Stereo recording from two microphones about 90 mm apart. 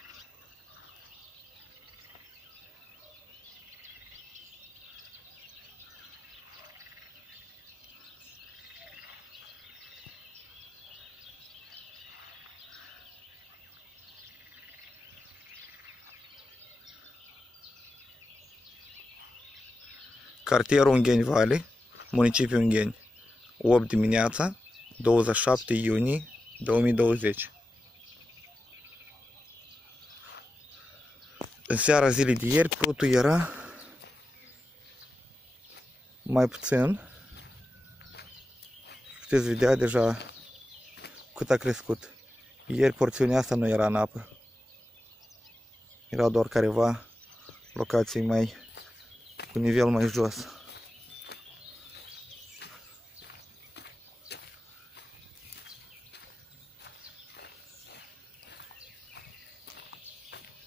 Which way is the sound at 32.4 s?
20° right (ahead or behind).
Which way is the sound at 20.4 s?
10° right (ahead or behind).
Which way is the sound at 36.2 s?
10° right (ahead or behind).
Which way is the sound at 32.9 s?
5° right (ahead or behind).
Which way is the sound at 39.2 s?
10° right (ahead or behind).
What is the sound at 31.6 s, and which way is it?
Speech, 15° right (ahead or behind).